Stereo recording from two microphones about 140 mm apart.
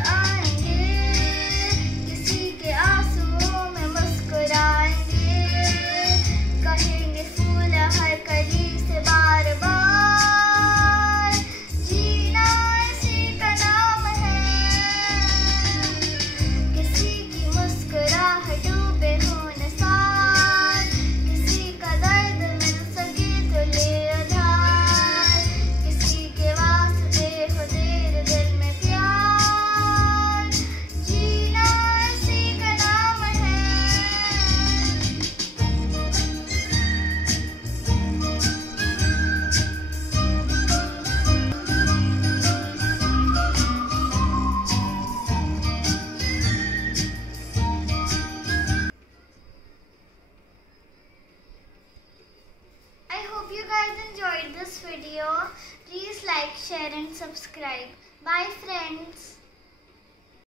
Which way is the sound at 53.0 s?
5° right (ahead or behind).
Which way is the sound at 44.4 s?
15° left (ahead or behind).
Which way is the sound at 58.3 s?
Centre (ahead or behind).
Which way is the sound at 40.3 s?
15° left (ahead or behind).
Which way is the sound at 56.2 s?
Centre (ahead or behind).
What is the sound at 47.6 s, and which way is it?
Music, 15° left (ahead or behind).